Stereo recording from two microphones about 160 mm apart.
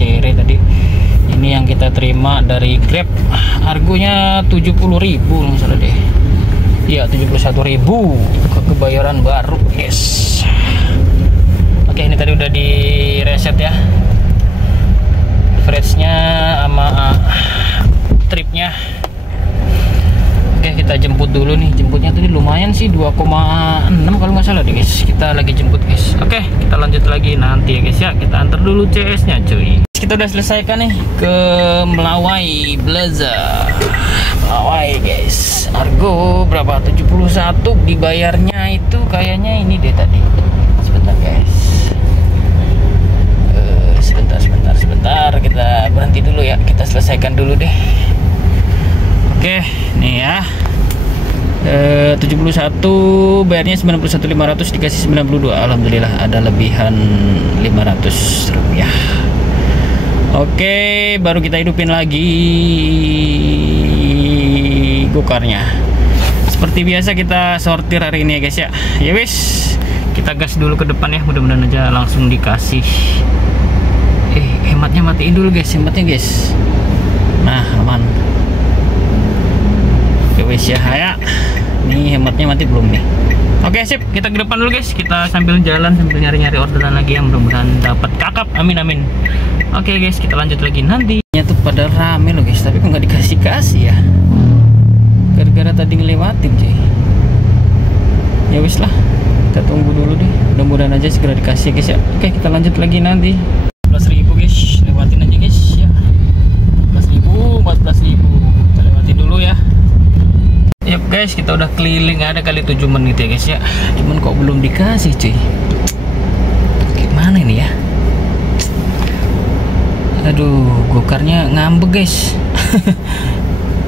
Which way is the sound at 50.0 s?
5° right (ahead or behind).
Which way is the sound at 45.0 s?
5° right (ahead or behind).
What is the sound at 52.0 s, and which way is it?
Speech, centre (ahead or behind).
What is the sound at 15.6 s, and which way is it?
Speech, 5° right (ahead or behind).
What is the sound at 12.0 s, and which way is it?
Speech, centre (ahead or behind).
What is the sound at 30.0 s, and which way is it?
Mantra, 5° right (ahead or behind).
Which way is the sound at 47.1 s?
5° left (ahead or behind).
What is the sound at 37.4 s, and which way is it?
Speech, 10° right (ahead or behind).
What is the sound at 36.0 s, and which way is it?
Mantra, 5° right (ahead or behind).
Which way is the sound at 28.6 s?
10° right (ahead or behind).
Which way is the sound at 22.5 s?
10° left (ahead or behind).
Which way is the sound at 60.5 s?
Centre (ahead or behind).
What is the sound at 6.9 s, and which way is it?
Speech, 15° left (ahead or behind).